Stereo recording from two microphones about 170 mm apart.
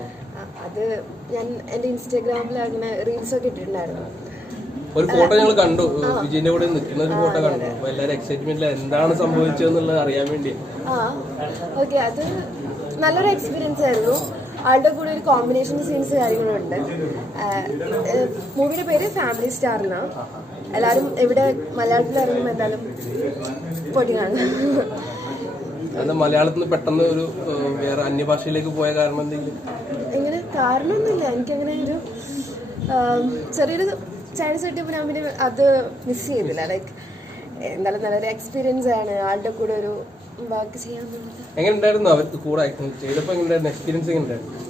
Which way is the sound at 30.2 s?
20° right (ahead or behind).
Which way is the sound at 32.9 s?
15° right (ahead or behind).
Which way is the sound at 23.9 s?
20° right (ahead or behind).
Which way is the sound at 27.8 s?
10° left (ahead or behind).